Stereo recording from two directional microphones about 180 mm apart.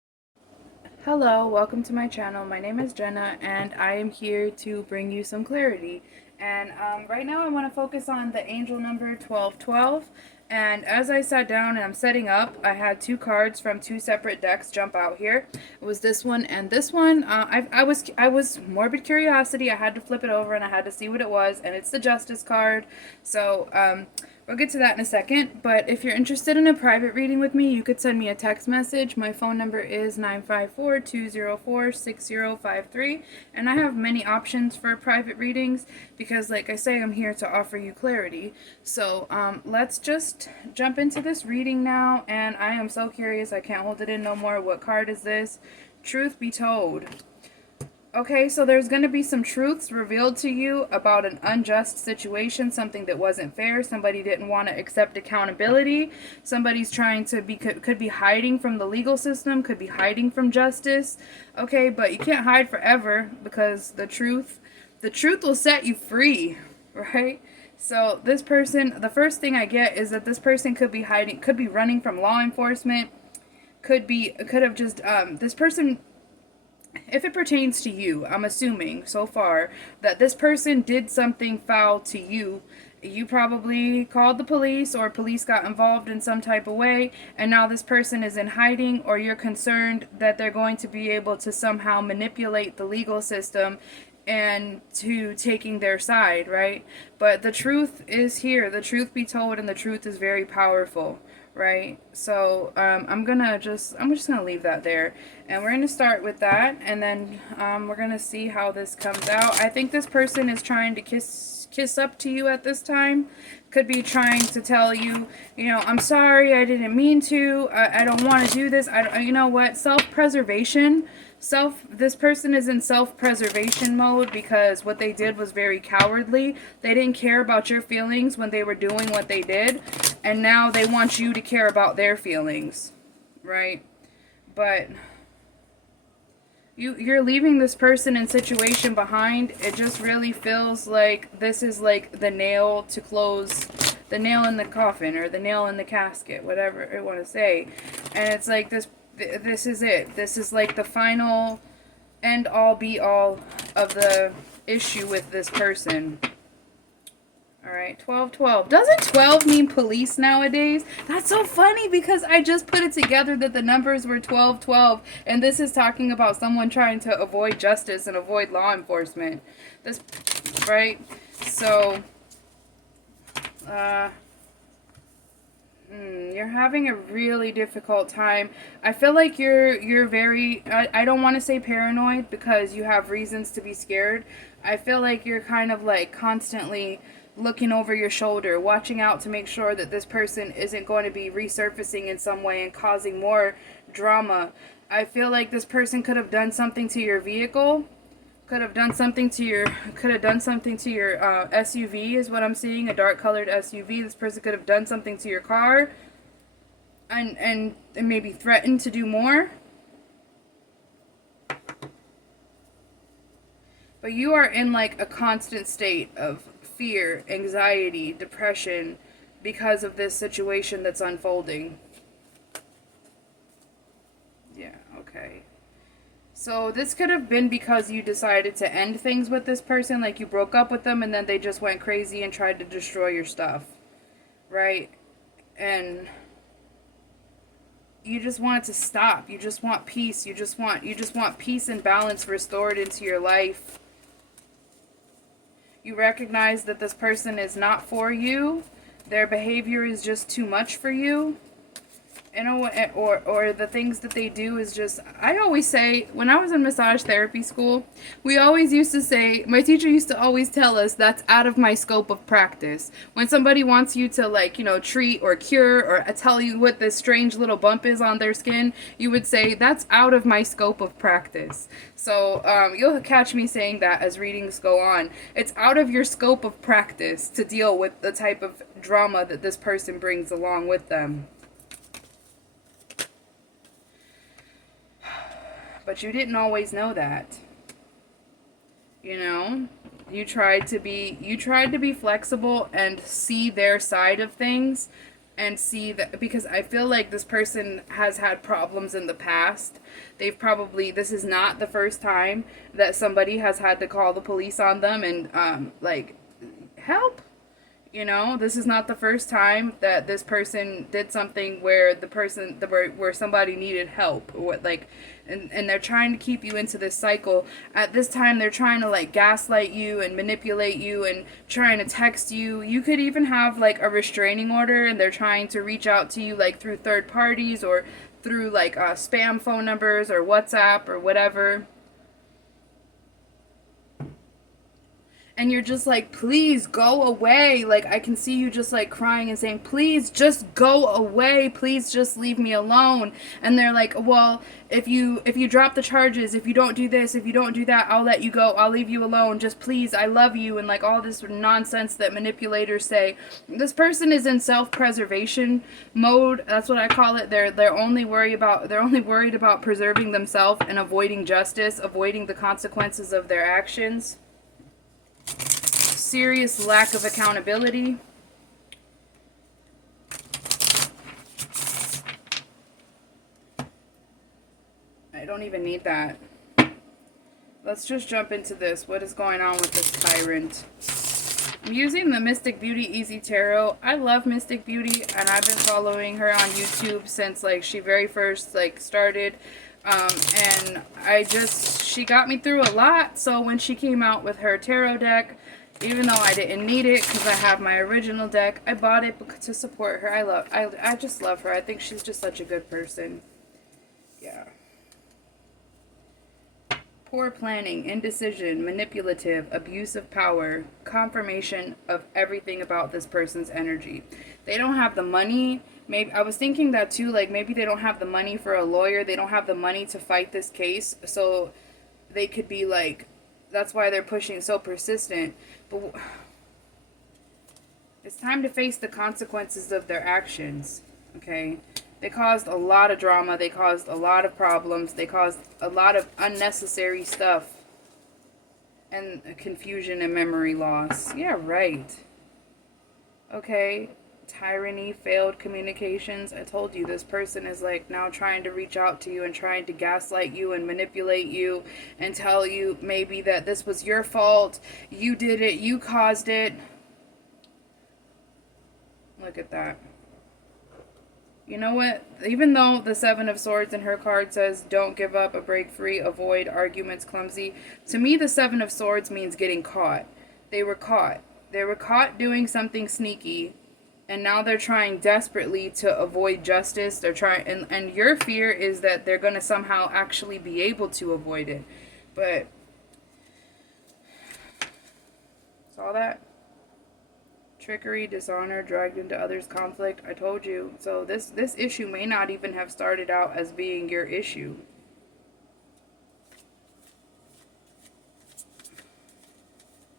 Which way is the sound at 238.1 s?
65° left (ahead or behind).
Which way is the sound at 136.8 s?
65° left (ahead or behind).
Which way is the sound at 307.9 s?
60° left (ahead or behind).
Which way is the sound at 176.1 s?
65° left (ahead or behind).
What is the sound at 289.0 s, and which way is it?
Speech, 65° left (ahead or behind).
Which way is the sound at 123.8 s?
75° left (ahead or behind).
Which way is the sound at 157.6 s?
70° left (ahead or behind).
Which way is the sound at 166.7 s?
60° left (ahead or behind).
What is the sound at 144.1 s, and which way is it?
Speech, 65° left (ahead or behind).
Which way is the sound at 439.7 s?
60° left (ahead or behind).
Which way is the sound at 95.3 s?
65° left (ahead or behind).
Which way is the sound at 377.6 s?
65° left (ahead or behind).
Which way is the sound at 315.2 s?
60° left (ahead or behind).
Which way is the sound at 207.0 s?
65° left (ahead or behind).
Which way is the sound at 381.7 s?
60° left (ahead or behind).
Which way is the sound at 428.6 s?
65° left (ahead or behind).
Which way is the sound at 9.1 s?
70° left (ahead or behind).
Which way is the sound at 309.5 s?
65° left (ahead or behind).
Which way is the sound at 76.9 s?
60° left (ahead or behind).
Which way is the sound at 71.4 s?
60° left (ahead or behind).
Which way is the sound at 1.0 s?
60° left (ahead or behind).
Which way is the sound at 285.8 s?
65° left (ahead or behind).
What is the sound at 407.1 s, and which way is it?
A woman's voice, 55° left (ahead or behind).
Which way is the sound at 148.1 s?
65° left (ahead or behind).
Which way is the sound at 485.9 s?
65° left (ahead or behind).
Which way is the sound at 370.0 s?
30° left (ahead or behind).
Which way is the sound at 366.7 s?
65° left (ahead or behind).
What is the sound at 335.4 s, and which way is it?
A woman's voice, 60° left (ahead or behind).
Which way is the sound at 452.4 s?
60° left (ahead or behind).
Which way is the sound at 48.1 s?
60° left (ahead or behind).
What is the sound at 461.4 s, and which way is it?
A man's voice, 65° left (ahead or behind).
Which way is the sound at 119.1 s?
70° left (ahead or behind).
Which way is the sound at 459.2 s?
65° left (ahead or behind).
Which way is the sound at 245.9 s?
60° left (ahead or behind).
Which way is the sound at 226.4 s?
65° left (ahead or behind).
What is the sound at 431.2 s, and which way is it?
Speech, 60° left (ahead or behind).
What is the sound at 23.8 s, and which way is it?
Speech, 70° left (ahead or behind).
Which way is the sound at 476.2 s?
60° left (ahead or behind).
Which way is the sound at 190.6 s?
65° left (ahead or behind).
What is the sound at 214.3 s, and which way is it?
A woman's voice, 60° left (ahead or behind).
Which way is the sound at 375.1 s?
60° left (ahead or behind).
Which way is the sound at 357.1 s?
65° left (ahead or behind).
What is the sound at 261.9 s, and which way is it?
A woman's voice, 60° left (ahead or behind).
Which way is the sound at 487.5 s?
60° left (ahead or behind).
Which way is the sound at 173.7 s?
60° left (ahead or behind).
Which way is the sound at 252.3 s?
60° left (ahead or behind).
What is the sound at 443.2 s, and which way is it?
Speech, 60° left (ahead or behind).